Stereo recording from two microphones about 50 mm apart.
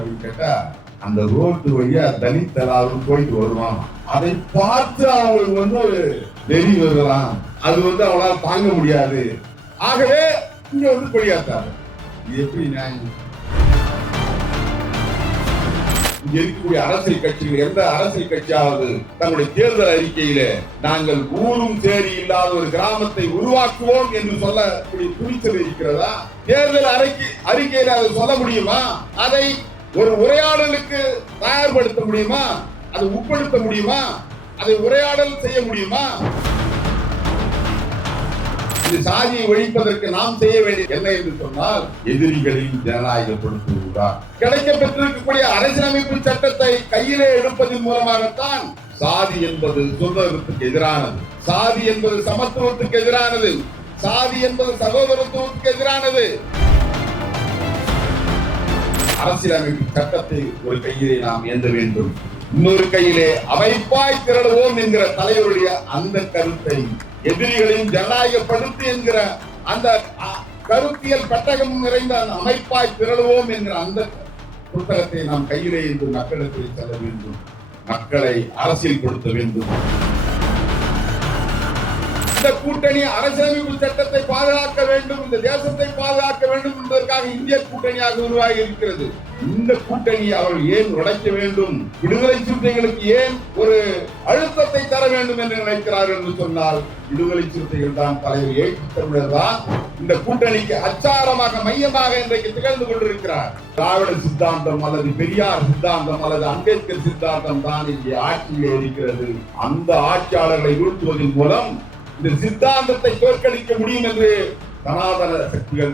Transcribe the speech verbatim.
கேட்டா அந்த ரோட்டு வழியா தலித் எல்லாரும் போயிட்டு வருவான். அதை பார்த்து அவங்களுக்கு வந்து வெறி வருகிறான். அது வந்து அவளால் தாங்க முடியாது. ஆகவே இங்க வந்து கொடியாத்தாரு. இது எப்படி நியாயம்? இங்க இருக்கக்கூடிய அரசியல் கட்சிகள் எந்த அரசியல் கட்சியாவது தங்களுடைய தேர்தல் அறிக்கையில நாங்கள் ஊரும் சேரி இல்லாத ஒரு கிராமத்தை உருவாக்குவோம் என்று சொல்லக்கூடிய துணிச்சல் இருக்கிறதா? தேர்தல் அறிக்கை அறிக்கையில அதை சொல்ல முடியுமா? அதை ஒரு உரையாடலுக்கு தயார்படுத்த முடியுமா? அதை உட்படுத்த முடியுமா? அதை உரையாடல் செய்ய முடியுமா? இது சாதியை ஒழிப்பதற்கு நாம் செய்ய வேண்டியது என்ன என்று சொன்னால் எதிரிகளின் ஜனநாயகப்படுத்துவதுதான். கிடைக்க பெற்றிருக்கக்கூடிய அரசியலமைப்பு சட்டத்தை கையிலே எடுப்பதன் மூலமாகத்தான் சாதி என்பது சுதந்திரத்துக்கு எதிரானது, சாதி என்பது சமத்துவத்துக்கு எதிரானது, சாதி என்பது சகோதரத்துவத்துக்கு எதிரானது. அரசியலமைப்பு சட்டத்தை ஒரு கையிலே நாம் ஏந்த வேண்டும், இன்னொரு கையிலே அமைப்பாய் திரளுவோம் என்கிற தலைவருடைய அந்த கருத்தை, எதிரிகளின் ஜனநாயகப்படுத்து என்கிற அந்த கருத்தியல் பெட்டகம் நிறைந்த அமைப்பாய் திரளுவோம் என்கிற அந்த புத்தகத்தை நாம் கையிலே இருந்து மக்களுக்கு செல்ல வேண்டும், மக்களை அரசியல் கொடுத்த வேண்டும். இந்த கூட்டணி அரசியலமைப்பு சட்டத்தை பாதுகாக்க வேண்டும், இந்த தேசத்தை பாதுகாக்க வேண்டும் என்பதற்காக இந்திய கூட்டணியாக உருவாகி இருக்கிறது. இந்த கூட்டணி அவர்கள் ஏன் உடைக்க வேண்டும், விடுதலை சிறுத்தைகளுக்கு ஏன் ஒரு அழுத்தத்தை தர வேண்டும் என்று நினைக்கிறார்கள் என்று சொன்னால், விடுதலை சிறுத்தைகள் தான் தலைவர் ஏற்று தமிழர் தான் இந்த கூட்டணிக்கு அச்சாரமாக மையமாக இன்றைக்கு திகழ்ந்து கொண்டிருக்கிறார். திராவிட சித்தாந்தம் அல்லது பெரியார் சித்தாந்தம் அல்லது அம்பேத்கர் சித்தாந்தம் தான் இங்கே ஆட்சியில் இருக்கிறது. அந்த ஆட்சியாளர்களை வீழ்த்துவதன் மூலம் இந்த சித்தாந்தத்தை தோற்கடிக்க முடியும் என்று சனாதன சக்திகள்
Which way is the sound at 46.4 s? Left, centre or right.
Left.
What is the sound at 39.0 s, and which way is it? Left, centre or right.
A man's voice, left.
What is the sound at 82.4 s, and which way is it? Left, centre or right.
A man's voice, left.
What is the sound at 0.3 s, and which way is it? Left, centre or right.
A man's voice, left.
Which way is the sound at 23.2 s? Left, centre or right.
Left.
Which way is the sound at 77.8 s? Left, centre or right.
Left.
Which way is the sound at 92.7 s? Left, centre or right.
Left.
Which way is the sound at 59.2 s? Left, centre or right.
Left.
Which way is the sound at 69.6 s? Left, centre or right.
Left.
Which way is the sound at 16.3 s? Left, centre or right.
Left.